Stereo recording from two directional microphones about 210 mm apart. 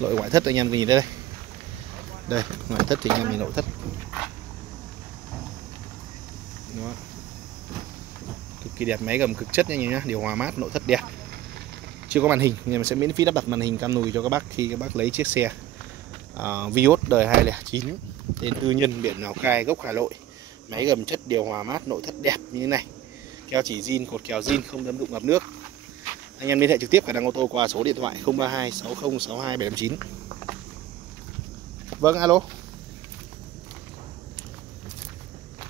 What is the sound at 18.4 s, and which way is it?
Speech, 20° right (ahead or behind).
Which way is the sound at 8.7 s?
10° right (ahead or behind).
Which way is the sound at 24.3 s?
5° right (ahead or behind).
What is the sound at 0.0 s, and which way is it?
Speech, 15° right (ahead or behind).